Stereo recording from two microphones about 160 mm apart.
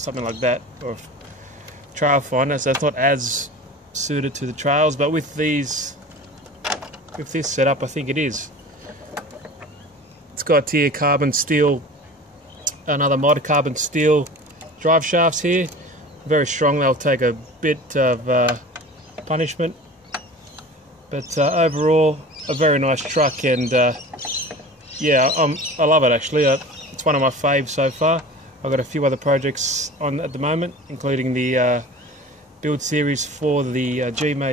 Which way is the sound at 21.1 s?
45° right (ahead or behind).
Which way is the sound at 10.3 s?
65° right (ahead or behind).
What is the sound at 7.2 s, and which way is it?
Speech, 50° right (ahead or behind).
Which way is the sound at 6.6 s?
5° right (ahead or behind).